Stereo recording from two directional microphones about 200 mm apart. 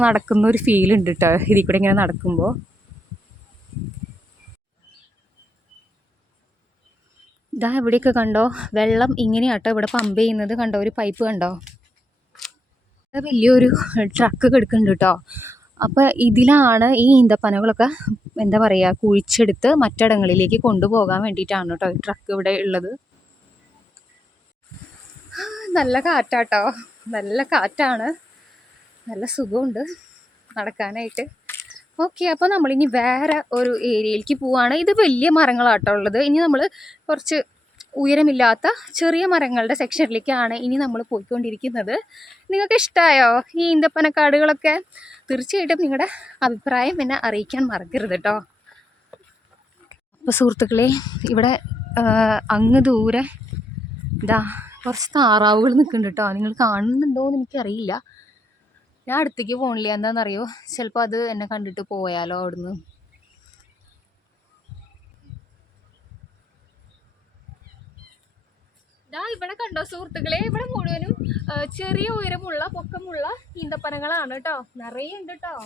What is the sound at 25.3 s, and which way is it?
A woman's voice, centre (ahead or behind).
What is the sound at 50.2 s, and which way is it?
Speech, 10° left (ahead or behind).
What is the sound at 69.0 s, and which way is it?
Speech, centre (ahead or behind).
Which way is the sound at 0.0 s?
5° right (ahead or behind).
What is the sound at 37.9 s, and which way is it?
Speech, 5° right (ahead or behind).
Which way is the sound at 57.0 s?
20° left (ahead or behind).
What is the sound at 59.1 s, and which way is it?
Speech, 15° left (ahead or behind).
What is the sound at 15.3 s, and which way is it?
A woman's voice, 15° right (ahead or behind).